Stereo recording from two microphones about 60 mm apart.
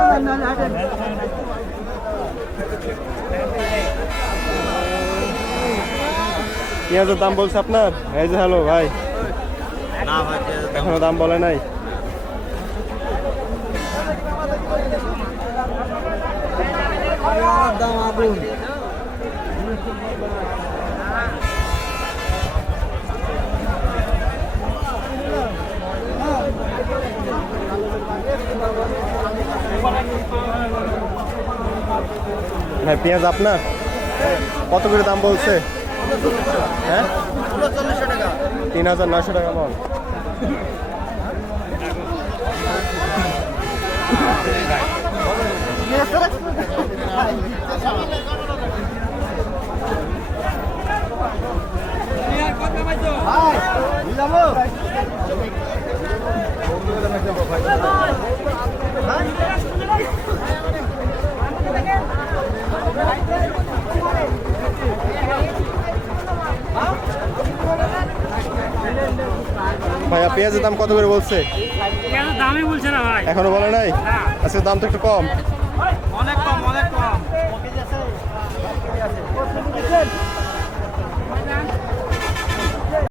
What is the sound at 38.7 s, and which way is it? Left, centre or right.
A man's voice, right.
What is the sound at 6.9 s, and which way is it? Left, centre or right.
A man's voice, right.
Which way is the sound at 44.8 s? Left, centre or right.
Right.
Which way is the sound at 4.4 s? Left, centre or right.
Centre.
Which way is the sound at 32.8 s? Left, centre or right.
Right.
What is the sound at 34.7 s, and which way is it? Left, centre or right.
Speech, right.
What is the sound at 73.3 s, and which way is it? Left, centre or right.
Speech, right.